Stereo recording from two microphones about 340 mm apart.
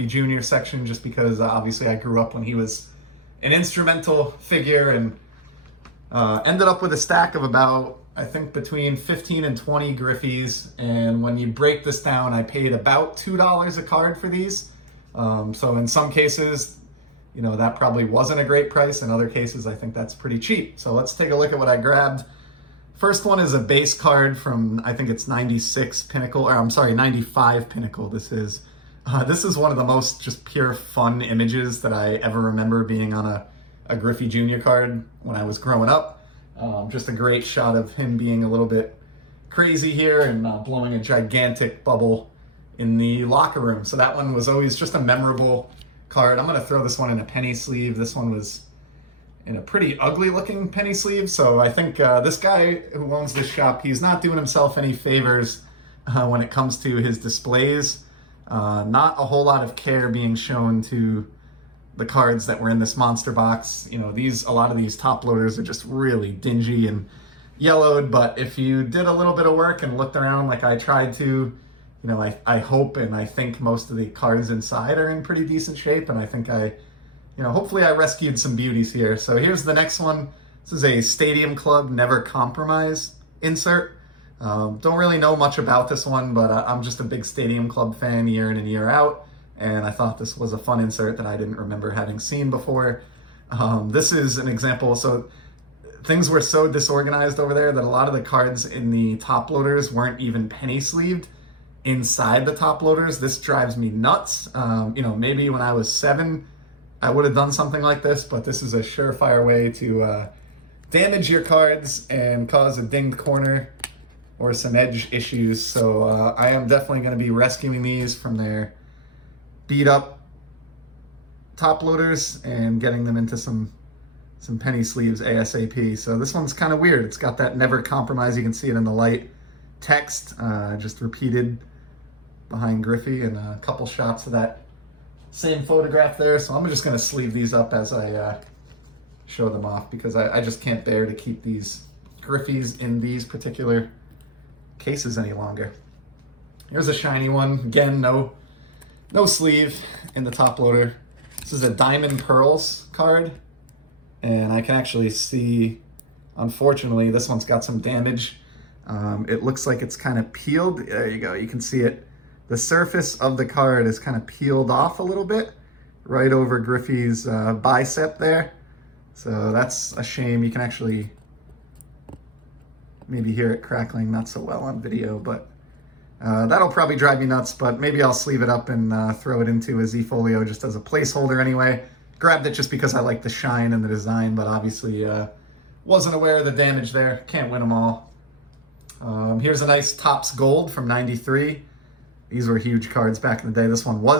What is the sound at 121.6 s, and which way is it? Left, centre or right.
Speech, centre.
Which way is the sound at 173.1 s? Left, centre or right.
Centre.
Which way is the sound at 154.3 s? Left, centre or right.
Right.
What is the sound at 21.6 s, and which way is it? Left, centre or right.
Speech, centre.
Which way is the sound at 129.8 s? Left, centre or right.
Centre.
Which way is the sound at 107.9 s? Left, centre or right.
Centre.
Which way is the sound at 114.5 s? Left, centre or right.
Centre.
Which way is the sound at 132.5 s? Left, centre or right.
Centre.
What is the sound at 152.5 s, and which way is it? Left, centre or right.
Speech, centre.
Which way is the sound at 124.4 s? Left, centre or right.
Centre.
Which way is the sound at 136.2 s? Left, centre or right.
Centre.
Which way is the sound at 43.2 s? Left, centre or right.
Centre.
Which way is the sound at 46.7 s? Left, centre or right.
Centre.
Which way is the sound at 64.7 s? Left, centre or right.
Centre.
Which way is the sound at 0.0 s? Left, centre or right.
Centre.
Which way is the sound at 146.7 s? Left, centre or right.
Centre.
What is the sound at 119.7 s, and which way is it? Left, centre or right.
Speech, centre.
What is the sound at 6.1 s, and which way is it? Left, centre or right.
Speech, centre.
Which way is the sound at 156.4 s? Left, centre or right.
Right.